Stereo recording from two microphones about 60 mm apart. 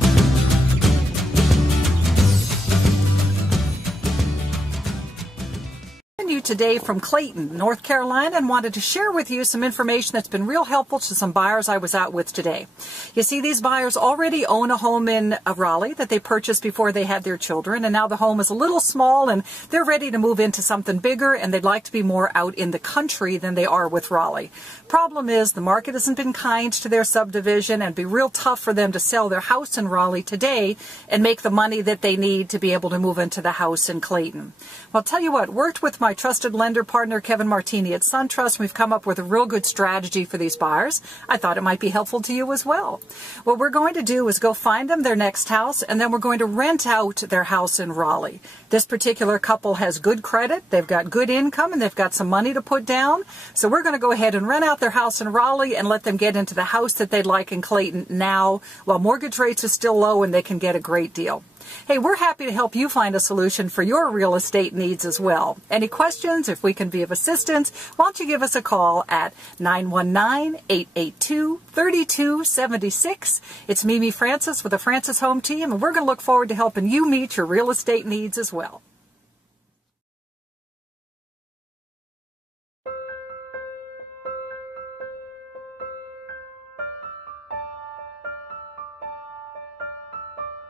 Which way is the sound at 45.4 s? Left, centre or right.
Centre.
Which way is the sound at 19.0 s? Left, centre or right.
Centre.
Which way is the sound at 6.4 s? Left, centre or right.
Centre.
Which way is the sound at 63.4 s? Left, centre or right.
Centre.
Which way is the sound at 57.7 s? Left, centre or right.
Centre.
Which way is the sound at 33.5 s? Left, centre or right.
Centre.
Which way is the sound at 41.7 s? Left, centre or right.
Centre.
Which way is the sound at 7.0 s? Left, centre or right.
Centre.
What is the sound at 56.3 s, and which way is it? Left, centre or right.
Speech, centre.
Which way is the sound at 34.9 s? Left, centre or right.
Centre.